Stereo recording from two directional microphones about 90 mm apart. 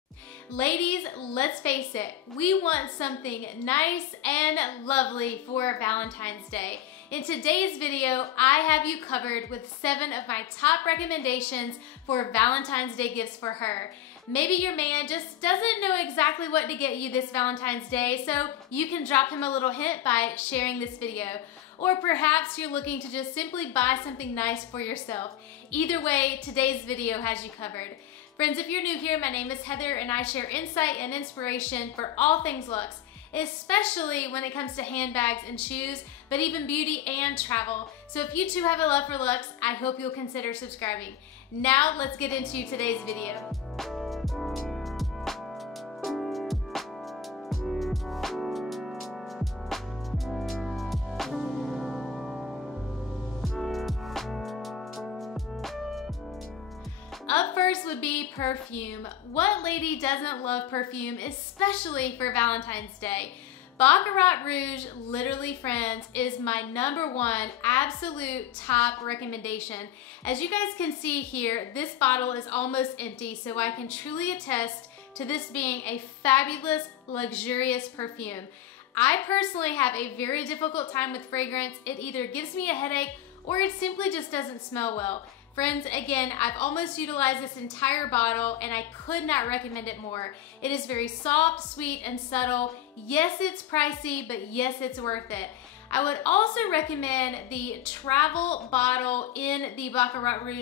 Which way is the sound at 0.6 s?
20° left (ahead or behind).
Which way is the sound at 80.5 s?
15° left (ahead or behind).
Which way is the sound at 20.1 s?
20° left (ahead or behind).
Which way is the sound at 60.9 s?
20° left (ahead or behind).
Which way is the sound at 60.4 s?
20° left (ahead or behind).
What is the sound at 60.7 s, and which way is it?
A woman's voice, 35° left (ahead or behind).